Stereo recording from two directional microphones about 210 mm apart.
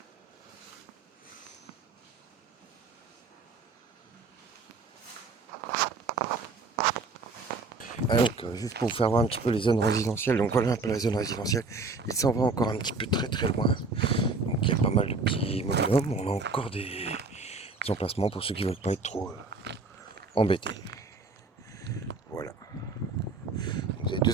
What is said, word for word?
Donc euh, juste pour vous faire voir un petit peu les zones résidentielles, donc voilà un peu la zone résidentielle, il s'en va encore un petit peu très très loin, donc il y a pas mal de petits mobilhomes, on a encore des, des emplacements pour ceux qui veulent pas être trop euh, embêtés. Voilà. Vous avez deux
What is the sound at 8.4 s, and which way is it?
Speech, 15° left (ahead or behind).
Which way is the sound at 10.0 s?
10° left (ahead or behind).